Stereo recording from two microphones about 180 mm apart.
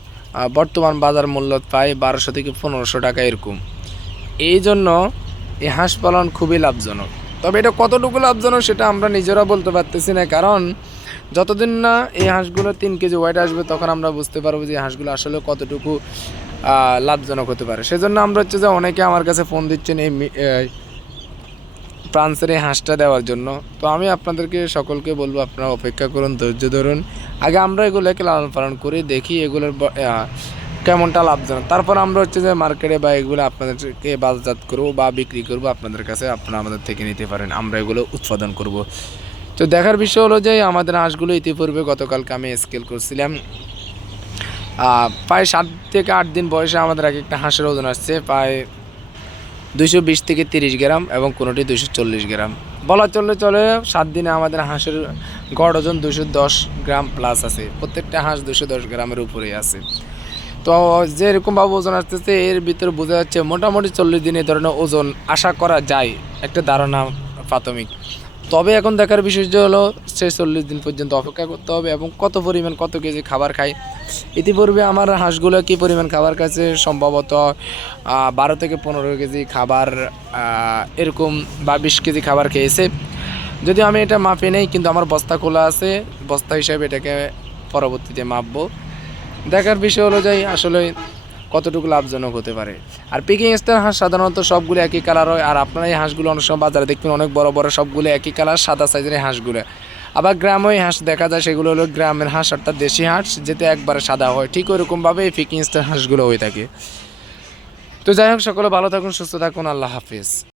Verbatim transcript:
বর্তমান বাজার মূল্য প্রায় বারোশো থেকে পনেরোশো টাকা এরকম। এই জন্য এই হাঁস পালন খুবই লাভজনক। তবে এটা কতটুকু লাভজনক সেটা আমরা নিজেরা বলতে পারতেছি না, কারণ যতদিন না এই হাঁসগুলো তিন কেজি ওয়েট আসবে তখন আমরা বুঝতে পারবো যে হাঁসগুলো আসলে কতটুকু লাভজনক হতে পারে। সেজন্য আমরা হচ্ছে যে অনেকে আমার কাছে ফোন দিচ্ছেন এই ফ্রান্সের এই হাঁসটা দেওয়ার জন্য। তো আমি আপনাদেরকে সকলকে বলবো আপনারা অপেক্ষা করুন, ধৈর্য ধরুন। আগে আমরা এগুলোকে লালন পালন করে দেখি এগুলোর কেমনটা লাভজনক, তারপর আমরা হচ্ছে যে মার্কেটে বা এগুলো আপনাদেরকে বাজারজাত করবো বা বিক্রি করবো আপনাদের কাছে, আপনারা আমাদের থেকে নিতে পারেন, আমরা এগুলো উৎপাদন করব। তো দেখার বিষয় হলো যে আমাদের হাঁসগুলো ইতিপূর্বে গতকালকে আমি স্কেল করছিলাম, প্রায় সাত থেকে আট দিন বয়সে আমাদের এক একটা হাঁসের ওজন আসছে প্রায় দুইশো বিশ থেকে তিরিশ গ্রাম এবং কোনোটি দুইশো চল্লিশ গ্রাম। বলা চলে চলে সাত দিনে আমাদের হাঁসের গড় ওজন দুশো দশ গ্রাম প্লাস আছে, প্রত্যেকটা হাঁস দুশো দশ গ্রামের উপরেই আছে। তো যে এরকমভাবে ওজন আসতেছে এর ভিতরে বোঝা যাচ্ছে মোটামুটি চল্লিশ দিনে ধরনের ওজন আশা করা যায়, একটা ধারণা প্রাথমিক। তবে এখন দেখার বিষয় হলো সে চল্লিশ দিন পর্যন্ত অপেক্ষা করতে হবে এবং কত পরিমাণ কত কেজি খাবার খায়। ইতিপূর্বে আমার হাঁসগুলো কী পরিমাণ খাবার খাচ্ছে, সম্ভবত বারো থেকে পনেরো কেজি খাবার এরকম বা বিশ কেজি খাবার খেয়েছে। যদি আমি এটা মাপে নেই, কিন্তু আমার বস্তা খোলা আছে, বস্তা হিসাবে এটাকে পরবর্তীতে মাপবো। দেখার বিষয় হলো যে আসলে কতটুকু লাভজনক হতে পারে। আর পিকিং স্টার হাঁস সাধারণত সবগুলো একই কালার হয়, আর আপনারা এই হাঁসগুলো অনেক সময় বাজারে দেখবেন অনেক বড় বড় সবগুলো একই কালার সাদা সাইজের হাঁসগুলো। আবার গ্রামে হাঁস দেখা যায় সেগুলো হলো গ্রামের হাঁস অর্থাৎ দেশি হাঁস, যেতে একবারে সাদা হয়। ঠিক ওইরকমভাবে এই পিকিং স্টার হাঁসগুলো হয়ে থাকে। তো যাই হোক, সকলে ভালো থাকুন, সুস্থ থাকুন, আল্লাহ হাফিজ।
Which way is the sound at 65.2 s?
Centre (ahead or behind).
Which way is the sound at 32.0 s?
30° right (ahead or behind).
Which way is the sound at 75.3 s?
15° right (ahead or behind).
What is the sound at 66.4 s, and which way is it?
Speech, centre (ahead or behind).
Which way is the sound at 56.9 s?
Centre (ahead or behind).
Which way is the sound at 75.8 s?
35° right (ahead or behind).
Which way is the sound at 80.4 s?
10° right (ahead or behind).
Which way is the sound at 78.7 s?
30° right (ahead or behind).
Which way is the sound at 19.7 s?
65° right (ahead or behind).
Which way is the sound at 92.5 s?
15° left (ahead or behind).